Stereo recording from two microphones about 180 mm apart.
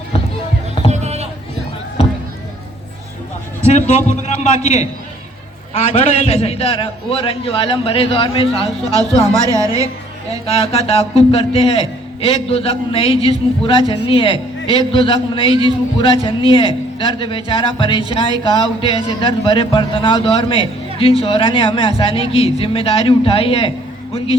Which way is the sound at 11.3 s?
30° left (ahead or behind).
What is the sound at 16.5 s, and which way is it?
A man's voice, 30° left (ahead or behind).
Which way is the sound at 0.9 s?
40° right (ahead or behind).